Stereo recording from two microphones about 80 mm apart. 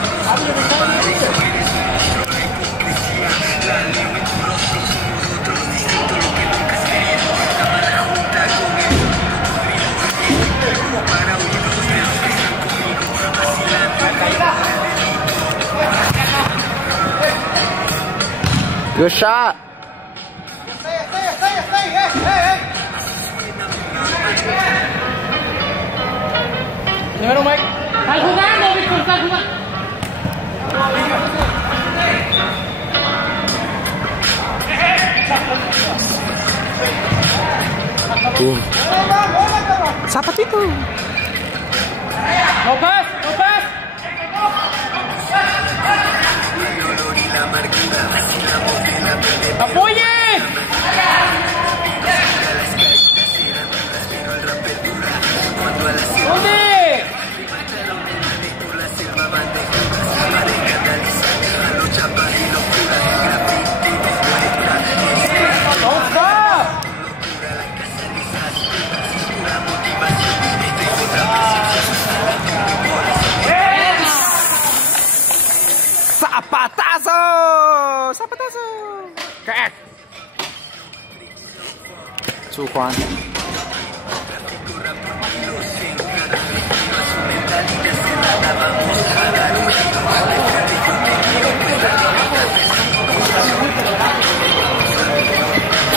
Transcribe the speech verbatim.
Good shot. Stay, stay, stay, stay. Hey, hey, hey. No, no, Mike. Sal jugando, Víctor, sal jugando. Boom. Zapatito. No pass, no pass. ¡Apoyen! ¿Dónde? ¡Zapatazo! ¡Zapatazo! ¿Qué? Su Juan.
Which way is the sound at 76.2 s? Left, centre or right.
Right.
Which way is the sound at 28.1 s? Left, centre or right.
Right.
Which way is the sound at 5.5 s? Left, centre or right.
Centre.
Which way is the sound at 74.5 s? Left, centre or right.
Right.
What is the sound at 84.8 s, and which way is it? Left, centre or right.
Music, right.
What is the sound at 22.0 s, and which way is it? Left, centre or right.
Music, right.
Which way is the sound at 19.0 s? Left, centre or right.
Centre.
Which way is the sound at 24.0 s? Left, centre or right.
Right.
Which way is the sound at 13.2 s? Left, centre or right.
Right.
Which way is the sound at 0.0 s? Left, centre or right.
Right.